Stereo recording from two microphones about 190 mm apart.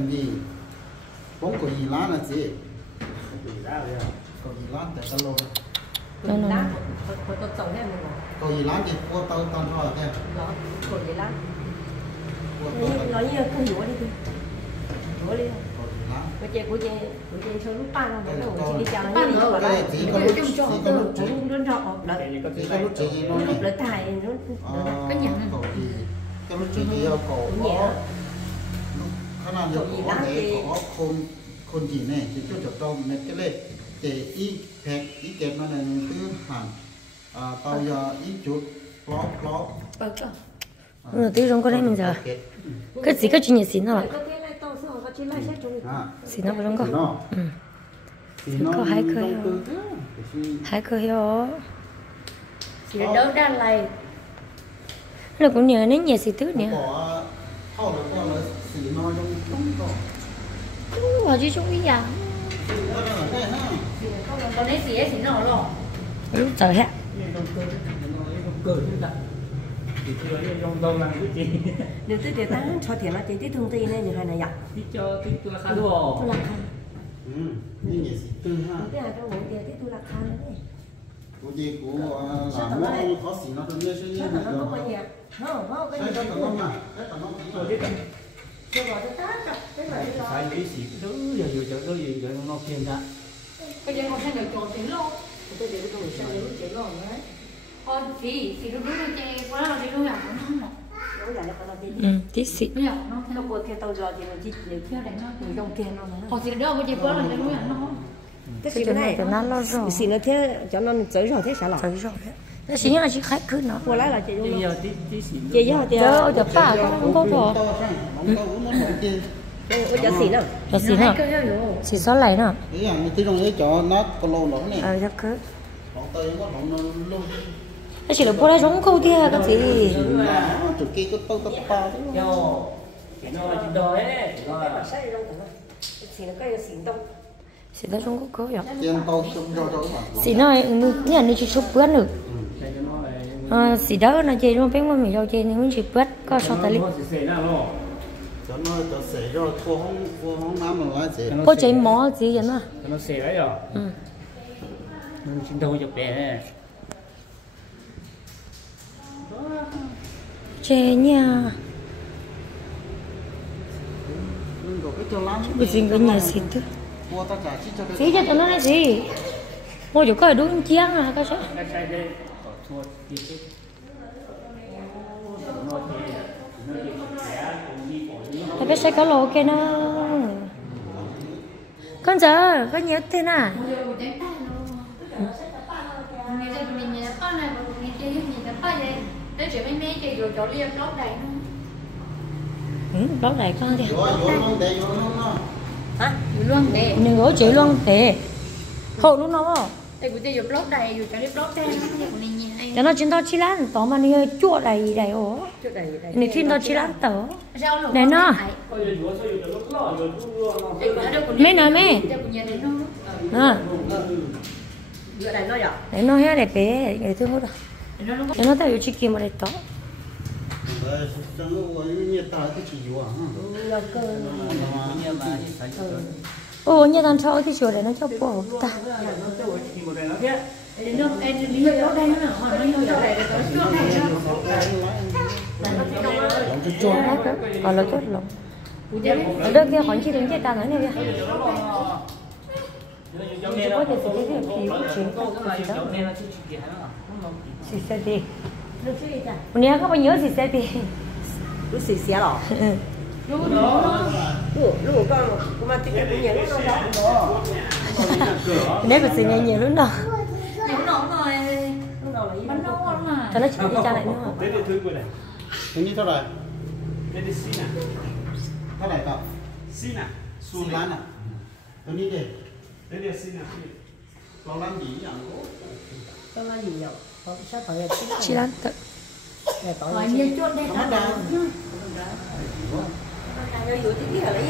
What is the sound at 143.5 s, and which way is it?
A woman's voice, 15° right (ahead or behind).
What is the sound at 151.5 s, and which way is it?
A woman's voice, 20° left (ahead or behind).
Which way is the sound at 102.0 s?
35° left (ahead or behind).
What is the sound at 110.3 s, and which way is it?
Speech, 45° left (ahead or behind).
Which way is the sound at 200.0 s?
65° left (ahead or behind).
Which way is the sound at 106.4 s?
30° right (ahead or behind).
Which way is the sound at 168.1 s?
35° left (ahead or behind).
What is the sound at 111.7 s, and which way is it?
A woman's voice, 5° left (ahead or behind).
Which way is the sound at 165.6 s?
35° left (ahead or behind).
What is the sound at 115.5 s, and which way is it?
A woman's voice, 40° left (ahead or behind).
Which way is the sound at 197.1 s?
25° left (ahead or behind).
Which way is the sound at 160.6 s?
35° left (ahead or behind).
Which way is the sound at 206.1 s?
5° left (ahead or behind).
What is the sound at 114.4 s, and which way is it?
Speech, 10° right (ahead or behind).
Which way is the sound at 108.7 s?
5° left (ahead or behind).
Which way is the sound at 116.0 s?
15° left (ahead or behind).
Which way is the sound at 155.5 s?
65° left (ahead or behind).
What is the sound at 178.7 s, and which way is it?
A woman's voice, 30° left (ahead or behind).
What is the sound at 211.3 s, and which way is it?
A woman's voice, 30° left (ahead or behind).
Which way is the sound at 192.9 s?
35° left (ahead or behind).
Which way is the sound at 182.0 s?
15° left (ahead or behind).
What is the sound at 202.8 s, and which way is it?
A woman's voice, centre (ahead or behind).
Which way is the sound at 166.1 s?
35° left (ahead or behind).